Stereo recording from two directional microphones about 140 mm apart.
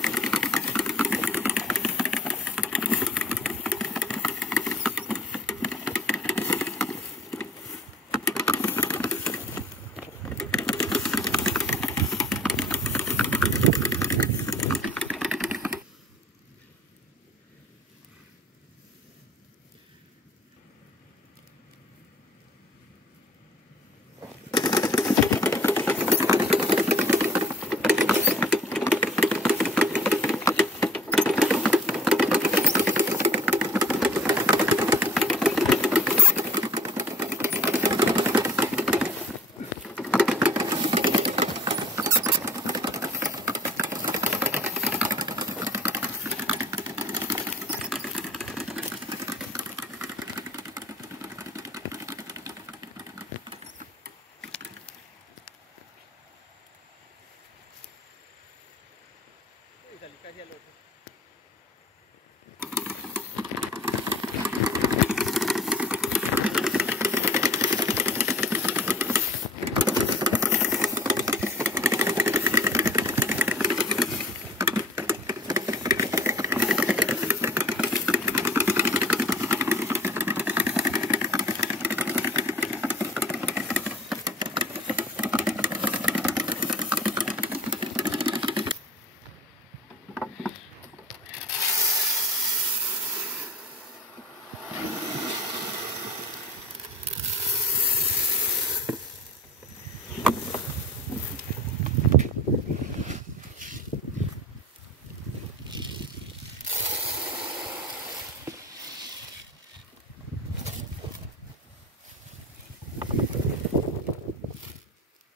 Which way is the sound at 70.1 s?
30° right (ahead or behind).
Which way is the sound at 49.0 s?
30° right (ahead or behind).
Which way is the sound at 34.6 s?
15° right (ahead or behind).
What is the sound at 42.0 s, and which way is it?
Rodents, 25° right (ahead or behind).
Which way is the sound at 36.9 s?
20° right (ahead or behind).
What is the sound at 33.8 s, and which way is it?
Engine, 5° right (ahead or behind).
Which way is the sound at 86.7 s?
10° right (ahead or behind).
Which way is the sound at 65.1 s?
Centre (ahead or behind).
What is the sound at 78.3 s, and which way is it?
Vehicle, 15° right (ahead or behind).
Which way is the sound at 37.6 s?
20° right (ahead or behind).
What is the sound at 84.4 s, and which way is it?
Engine, 30° right (ahead or behind).